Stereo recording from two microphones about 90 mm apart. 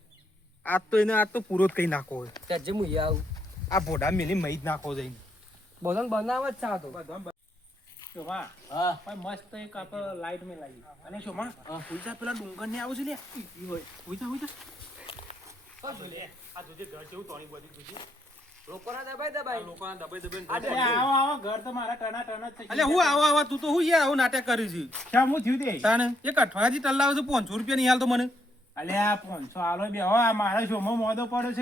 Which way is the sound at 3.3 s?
35° left (ahead or behind).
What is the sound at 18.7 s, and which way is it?
Speech, 30° right (ahead or behind).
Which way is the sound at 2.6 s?
70° right (ahead or behind).